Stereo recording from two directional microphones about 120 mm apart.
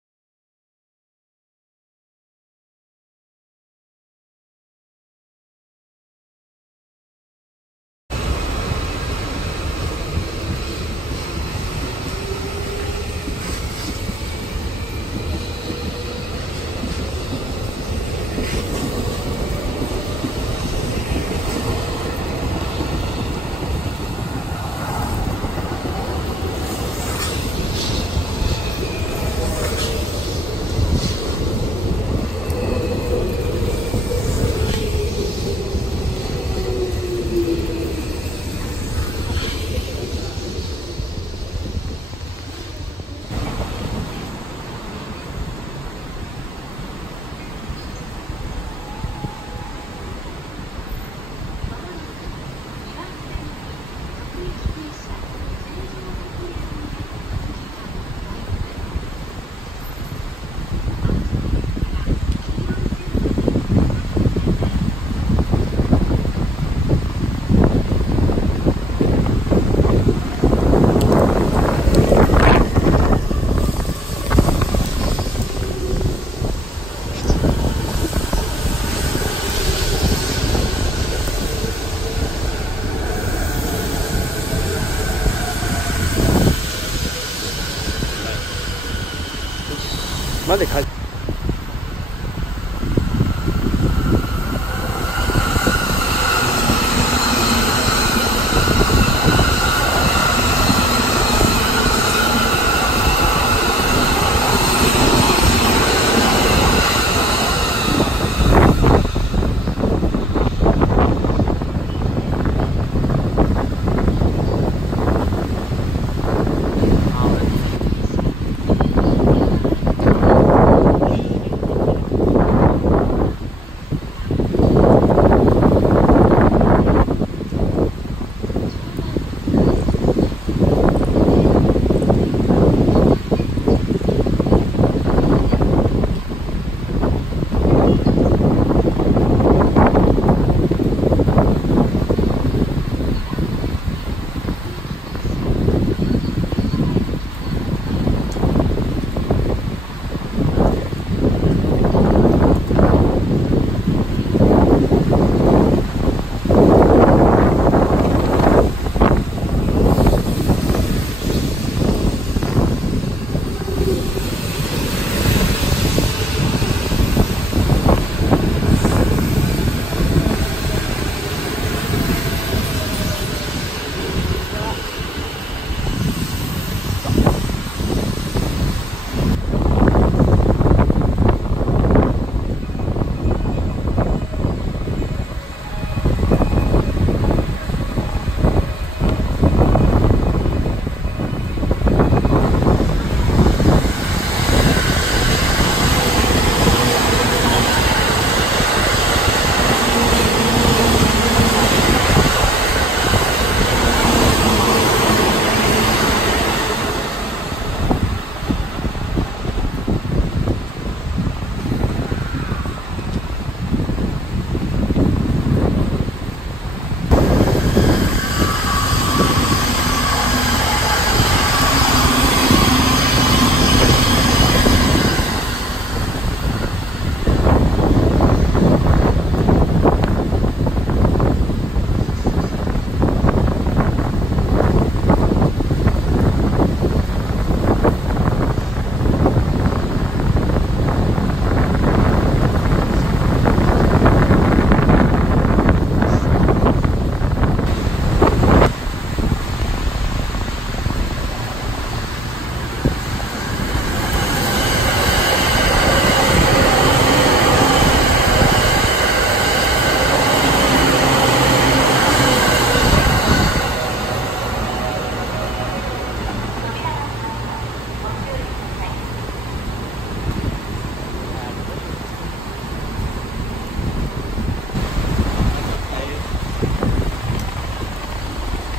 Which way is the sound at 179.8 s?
20° left (ahead or behind).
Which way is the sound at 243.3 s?
15° left (ahead or behind).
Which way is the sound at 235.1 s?
25° left (ahead or behind).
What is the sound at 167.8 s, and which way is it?
Wind noise, 20° left (ahead or behind).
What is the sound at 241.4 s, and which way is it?
Wind noise, 15° left (ahead or behind).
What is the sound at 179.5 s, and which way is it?
Wind noise, 40° left (ahead or behind).